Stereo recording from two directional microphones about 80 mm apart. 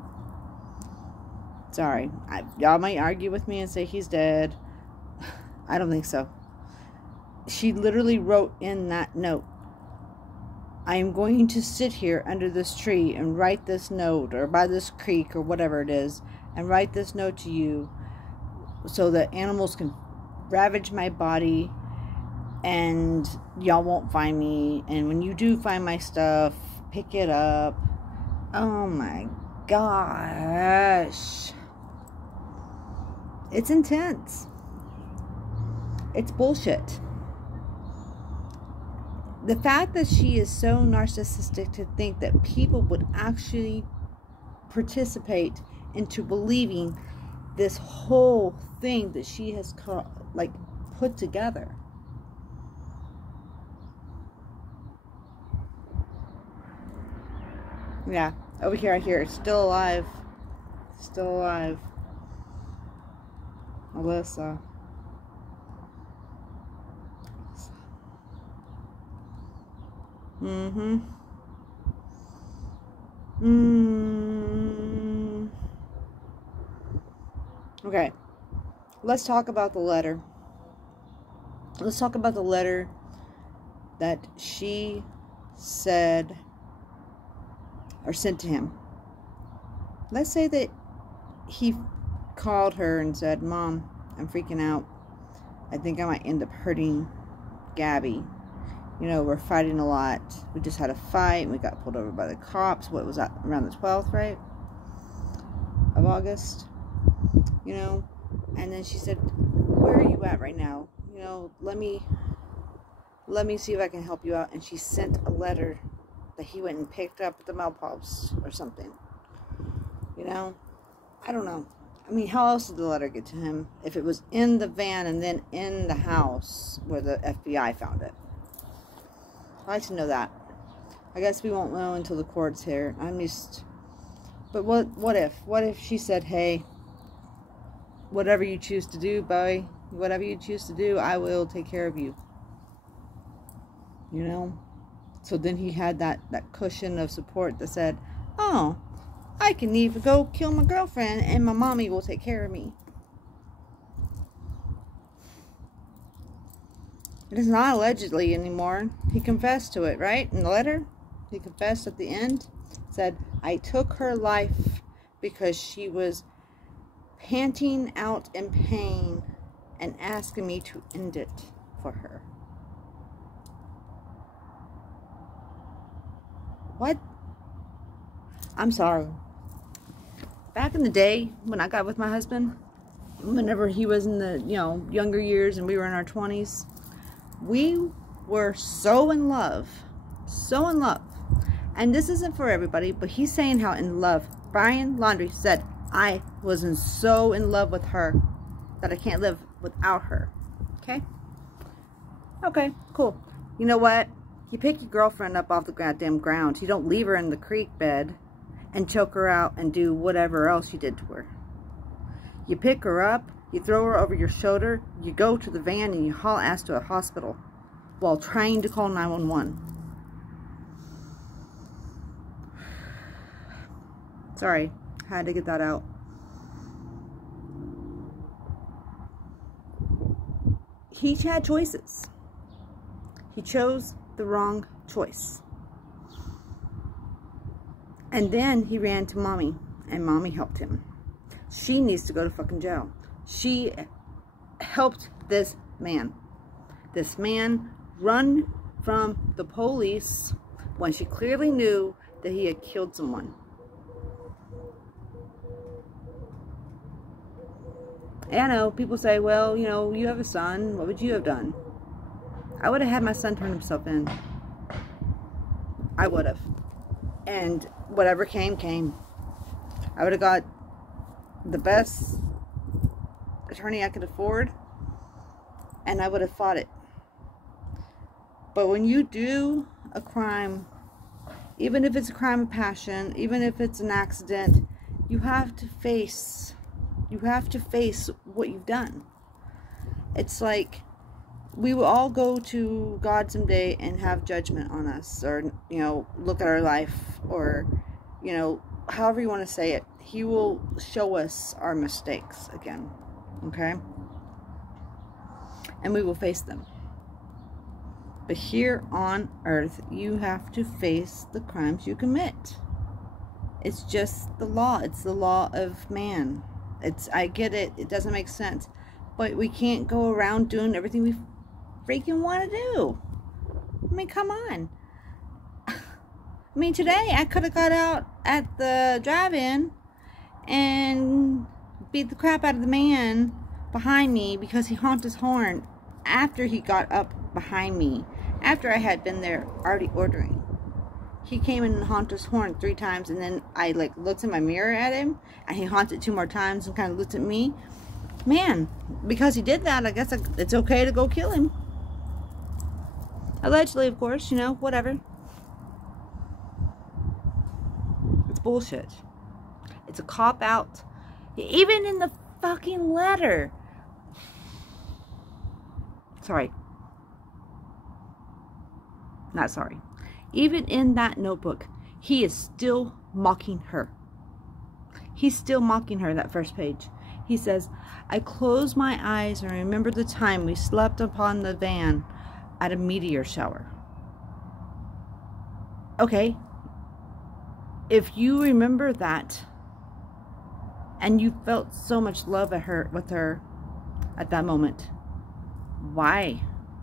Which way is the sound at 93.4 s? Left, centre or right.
Centre.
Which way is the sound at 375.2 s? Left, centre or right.
Centre.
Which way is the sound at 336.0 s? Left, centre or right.
Centre.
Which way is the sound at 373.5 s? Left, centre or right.
Centre.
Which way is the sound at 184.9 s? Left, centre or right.
Right.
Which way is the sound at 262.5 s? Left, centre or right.
Right.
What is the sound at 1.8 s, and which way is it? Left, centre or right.
Speech, centre.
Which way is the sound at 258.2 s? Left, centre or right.
Right.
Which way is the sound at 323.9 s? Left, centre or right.
Centre.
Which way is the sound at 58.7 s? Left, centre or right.
Centre.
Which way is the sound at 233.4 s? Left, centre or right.
Right.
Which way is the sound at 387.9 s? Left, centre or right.
Centre.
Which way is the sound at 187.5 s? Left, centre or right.
Centre.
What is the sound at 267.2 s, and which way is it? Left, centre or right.
Speech, left.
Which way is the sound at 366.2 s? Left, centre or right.
Centre.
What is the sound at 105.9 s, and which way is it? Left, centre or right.
Speech, centre.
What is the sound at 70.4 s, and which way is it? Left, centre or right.
Mantra, centre.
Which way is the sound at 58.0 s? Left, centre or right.
Centre.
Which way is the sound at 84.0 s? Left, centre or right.
Centre.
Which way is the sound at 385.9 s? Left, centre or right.
Centre.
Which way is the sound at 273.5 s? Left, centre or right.
Centre.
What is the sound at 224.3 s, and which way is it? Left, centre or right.
Speech, right.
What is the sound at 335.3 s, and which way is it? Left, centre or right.
Speech, right.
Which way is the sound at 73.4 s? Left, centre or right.
Centre.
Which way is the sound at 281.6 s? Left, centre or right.
Centre.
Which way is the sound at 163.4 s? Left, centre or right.
Centre.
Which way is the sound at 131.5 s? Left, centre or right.
Centre.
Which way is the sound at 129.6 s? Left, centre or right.
Centre.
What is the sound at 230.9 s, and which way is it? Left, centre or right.
Speech, right.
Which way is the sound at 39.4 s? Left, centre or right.
Centre.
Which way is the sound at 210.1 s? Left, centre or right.
Right.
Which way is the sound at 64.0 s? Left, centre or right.
Centre.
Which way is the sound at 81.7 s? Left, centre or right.
Centre.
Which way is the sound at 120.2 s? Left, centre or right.
Centre.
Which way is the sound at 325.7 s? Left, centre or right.
Centre.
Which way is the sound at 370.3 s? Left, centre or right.
Centre.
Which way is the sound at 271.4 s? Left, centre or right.
Centre.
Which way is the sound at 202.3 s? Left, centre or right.
Right.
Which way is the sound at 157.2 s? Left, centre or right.
Centre.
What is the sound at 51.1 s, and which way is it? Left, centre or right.
Speech, centre.